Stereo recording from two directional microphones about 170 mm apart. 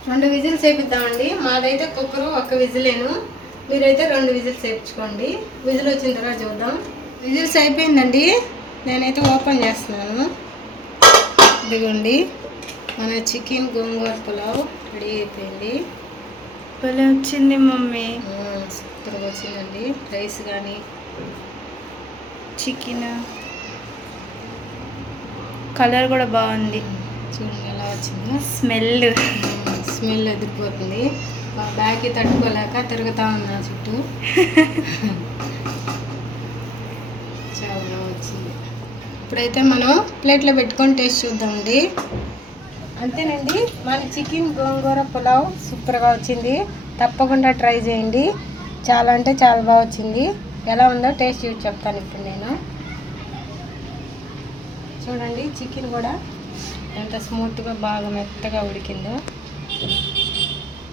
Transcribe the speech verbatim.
రెండు విజిల్స్ వేపిద్దామండి. మాదైతే కుక్కరు ఒక్క విజిలేను, మీరైతే రెండు విజిల్స్ వేయించుకోండి. విజిల్ వచ్చిన తర్వాత చూద్దాం. విజిల్స్ అయిపోయిందండి, నేనైతే ఓపెన్ చేస్తున్నాను. ఇదిగోండి మన చికెన్ గోంగూర పులావ్ రెడీ అయిపోయింది. భలే వచ్చింది మమ్మీ, సూపర్గా వచ్చిందండి. రైస్ కానీ చికెన్ కలర్ కూడా బాగుంది, చూడండి ఎలా వచ్చిందో. Smell smell ఎదిరిపోతుంది. బ్యాగ్కి తట్టుకోలేక తిరుగుతా ఉన్నా చుట్టూ. చాలా వచ్చింది. ఇప్పుడైతే మనం ప్లేట్లో పెట్టుకొని టేస్ట్ చూద్దామండి. అంతేనండి, మన చికెన్ గోంగూర పులావ్ సూపర్గా వచ్చింది. తప్పకుండా ట్రై చేయండి. చాలా అంటే చాలా బాగా వచ్చింది. ఎలా ఉందో టేస్ట్ చూసి చెప్తాను ఇప్పుడు నేను. చూడండి చికెన్ కూడా ఎంత స్మూత్గా బాగా మెత్తగా ఉడికిందో.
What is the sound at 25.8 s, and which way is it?
A woman's voice, 10° left (ahead or behind).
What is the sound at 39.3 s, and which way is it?
A woman's voice, 55° left (ahead or behind).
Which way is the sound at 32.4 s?
80° left.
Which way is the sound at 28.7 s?
10° left (ahead or behind).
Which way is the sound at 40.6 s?
50° left (ahead or behind).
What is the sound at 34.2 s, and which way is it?
A woman's voice, 10° left (ahead or behind).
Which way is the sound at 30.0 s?
65° left (ahead or behind).